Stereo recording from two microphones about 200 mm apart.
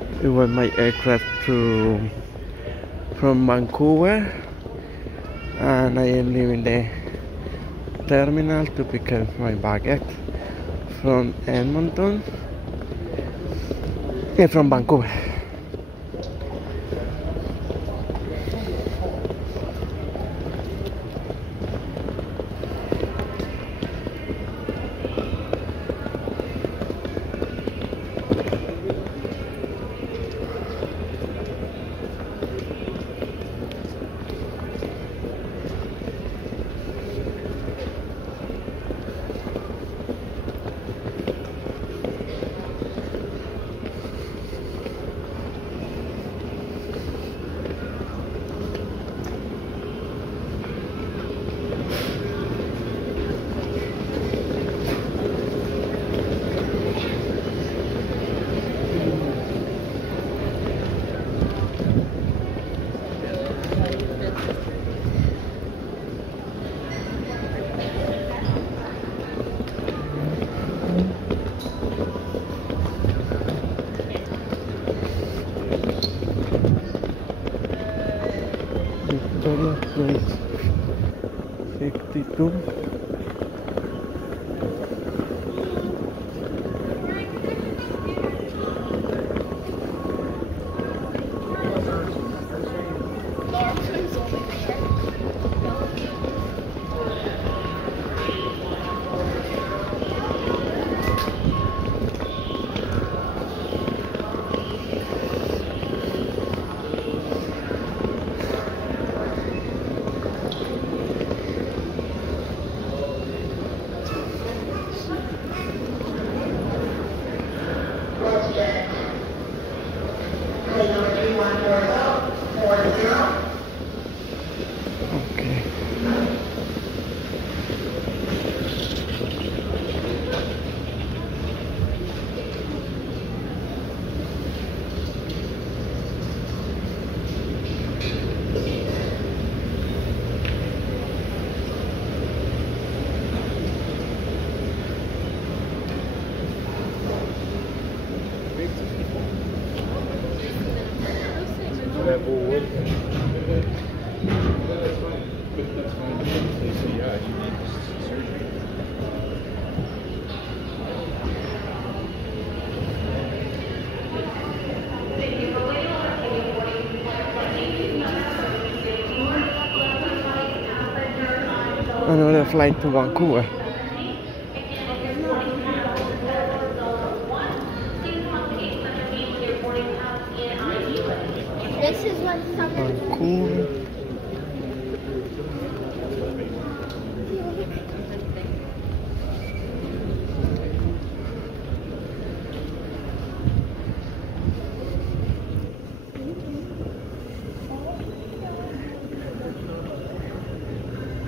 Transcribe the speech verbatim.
It was my aircraft to from Vancouver, and I am leaving the terminal to pick up my baggage from Edmonton, yeah, from Vancouver. Place fifty-two. Okay. Another flight to Vancouver. This is what Vancouver.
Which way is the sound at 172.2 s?
20° left (ahead or behind).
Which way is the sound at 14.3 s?
15° left (ahead or behind).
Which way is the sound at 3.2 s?
10° left (ahead or behind).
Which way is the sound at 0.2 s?
15° left (ahead or behind).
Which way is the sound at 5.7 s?
15° left (ahead or behind).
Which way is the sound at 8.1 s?
10° left (ahead or behind).